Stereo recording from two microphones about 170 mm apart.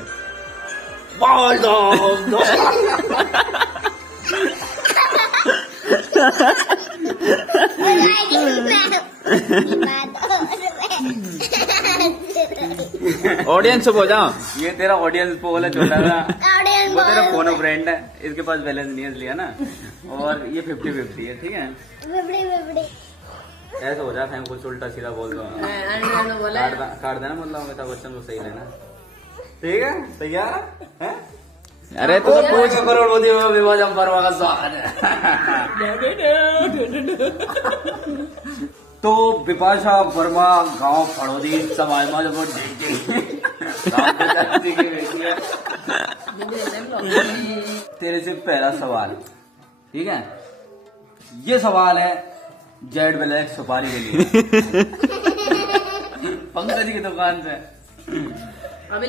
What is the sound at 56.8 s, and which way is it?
A man's voice, 20° left (ahead or behind).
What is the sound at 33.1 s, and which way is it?
A man's voice, 15° left (ahead or behind).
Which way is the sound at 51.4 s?
25° left (ahead or behind).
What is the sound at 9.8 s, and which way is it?
Music, 40° left (ahead or behind).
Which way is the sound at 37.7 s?
45° left (ahead or behind).